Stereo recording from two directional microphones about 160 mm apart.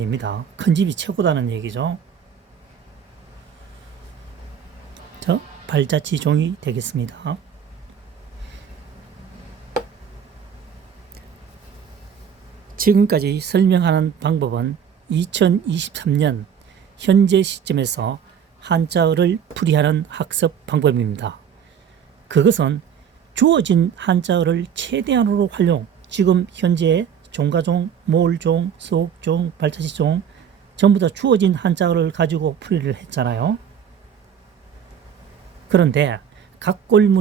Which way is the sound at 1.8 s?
90° right.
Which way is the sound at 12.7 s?
65° right (ahead or behind).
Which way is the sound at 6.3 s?
90° right.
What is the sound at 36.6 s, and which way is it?
Speech, 90° right.